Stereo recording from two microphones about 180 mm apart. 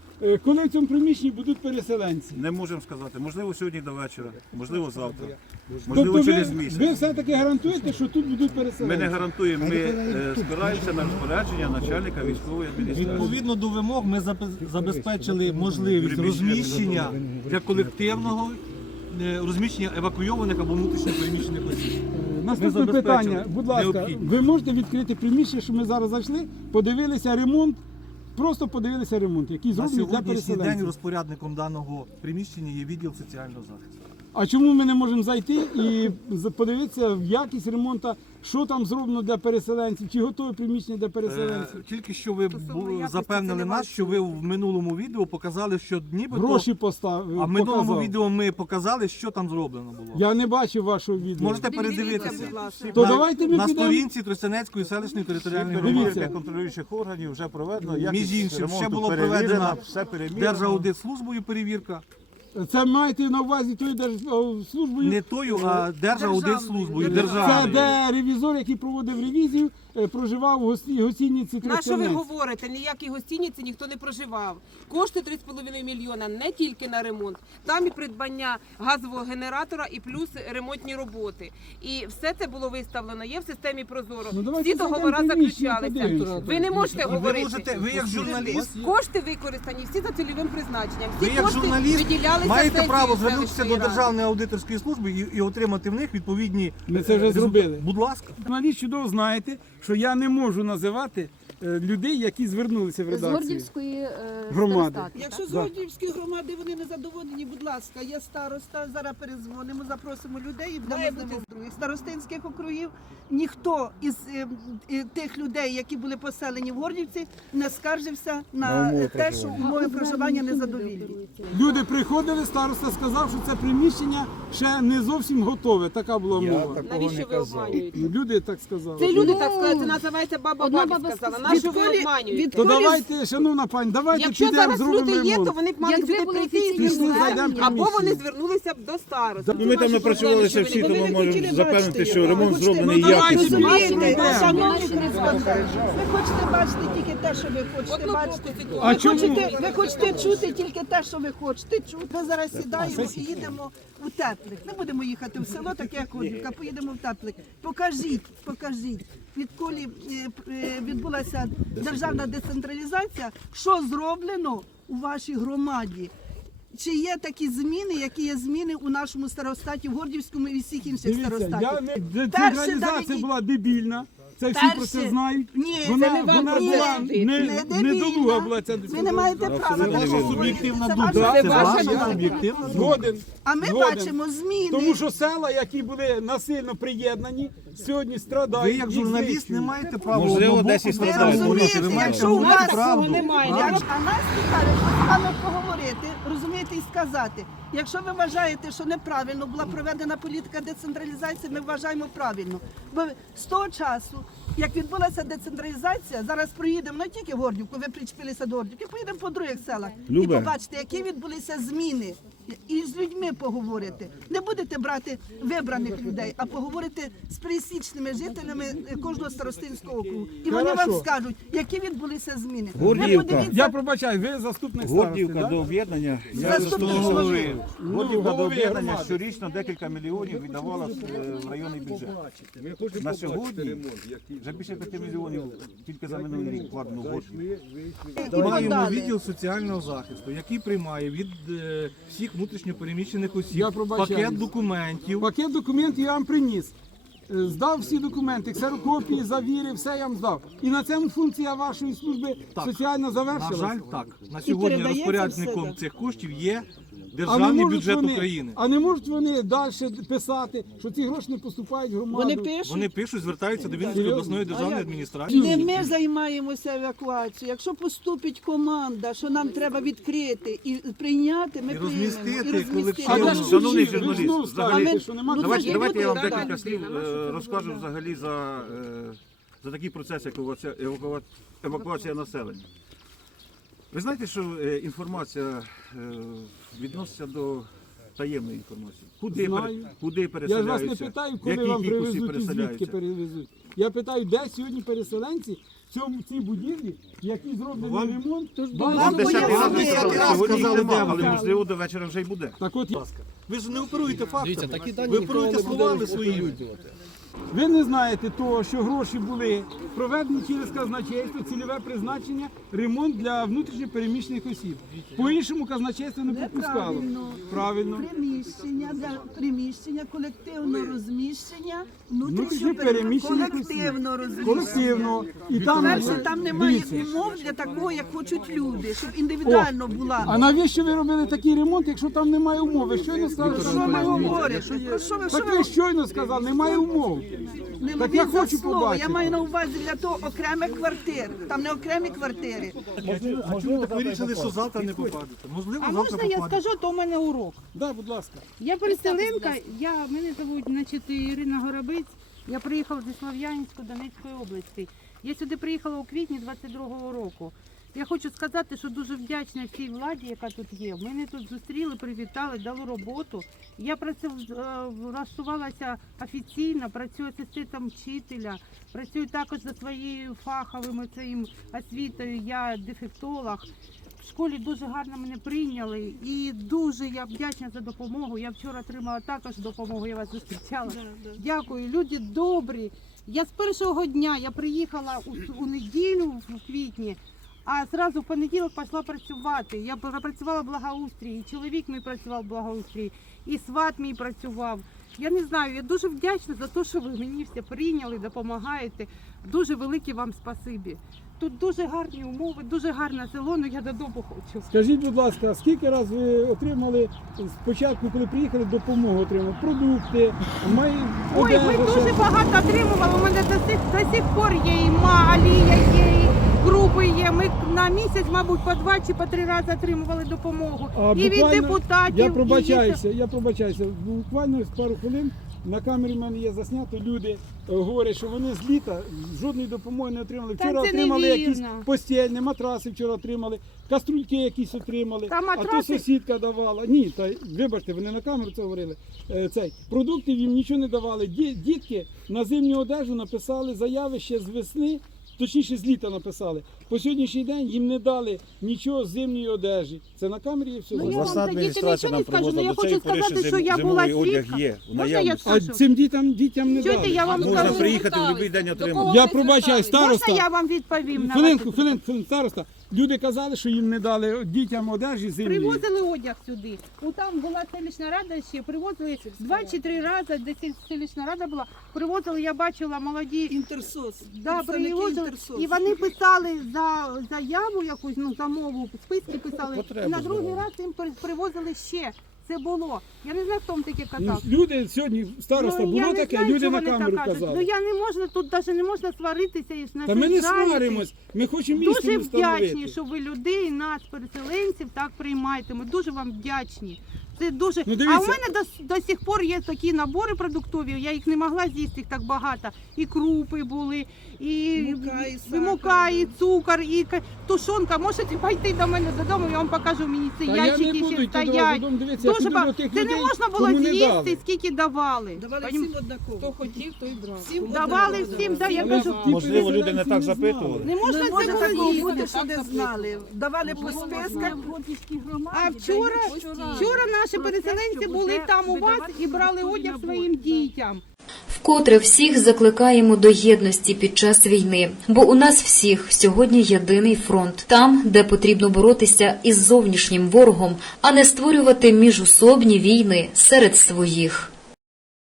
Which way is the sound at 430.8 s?
45° left (ahead or behind).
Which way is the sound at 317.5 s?
5° right (ahead or behind).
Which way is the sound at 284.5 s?
10° left (ahead or behind).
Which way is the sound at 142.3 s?
60° left (ahead or behind).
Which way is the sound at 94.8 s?
20° right (ahead or behind).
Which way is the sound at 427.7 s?
35° right (ahead or behind).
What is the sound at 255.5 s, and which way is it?
Speech, 5° right (ahead or behind).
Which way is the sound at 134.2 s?
20° right (ahead or behind).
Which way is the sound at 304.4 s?
55° right (ahead or behind).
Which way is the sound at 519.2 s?
30° right (ahead or behind).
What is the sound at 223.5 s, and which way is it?
Speech, 10° right (ahead or behind).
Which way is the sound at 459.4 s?
45° right (ahead or behind).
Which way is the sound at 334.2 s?
15° right (ahead or behind).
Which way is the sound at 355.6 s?
5° left (ahead or behind).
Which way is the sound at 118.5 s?
10° left (ahead or behind).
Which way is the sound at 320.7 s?
15° right (ahead or behind).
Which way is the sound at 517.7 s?
Centre (ahead or behind).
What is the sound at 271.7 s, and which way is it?
Speech, 20° right (ahead or behind).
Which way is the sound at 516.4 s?
45° right (ahead or behind).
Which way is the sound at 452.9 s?
25° left (ahead or behind).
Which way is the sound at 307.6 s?
20° left (ahead or behind).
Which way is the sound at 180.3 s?
35° left (ahead or behind).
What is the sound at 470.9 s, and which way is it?
Speech, 25° left (ahead or behind).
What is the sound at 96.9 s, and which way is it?
Speech, 50° left (ahead or behind).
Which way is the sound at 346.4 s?
40° left (ahead or behind).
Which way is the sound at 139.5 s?
60° left (ahead or behind).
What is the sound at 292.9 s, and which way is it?
Speech, 25° left (ahead or behind).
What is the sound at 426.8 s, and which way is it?
Speech, 50° right (ahead or behind).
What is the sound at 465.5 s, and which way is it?
Speech, 65° left (ahead or behind).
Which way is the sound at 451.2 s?
20° left (ahead or behind).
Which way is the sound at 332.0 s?
25° left (ahead or behind).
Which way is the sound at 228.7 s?
15° left (ahead or behind).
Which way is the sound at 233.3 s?
60° left (ahead or behind).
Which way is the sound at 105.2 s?
35° right (ahead or behind).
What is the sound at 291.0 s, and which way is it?
Speech, 25° left (ahead or behind).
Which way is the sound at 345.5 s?
10° left (ahead or behind).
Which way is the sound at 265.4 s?
35° right (ahead or behind).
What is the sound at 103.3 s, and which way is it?
Speech, 20° right (ahead or behind).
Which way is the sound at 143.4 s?
60° right (ahead or behind).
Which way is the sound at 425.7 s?
45° right (ahead or behind).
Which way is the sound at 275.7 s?
10° left (ahead or behind).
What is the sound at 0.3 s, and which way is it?
Speech, 50° right (ahead or behind).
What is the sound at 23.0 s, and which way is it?
Speech, 10° left (ahead or behind).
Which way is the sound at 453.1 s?
50° left (ahead or behind).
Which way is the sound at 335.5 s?
20° left (ahead or behind).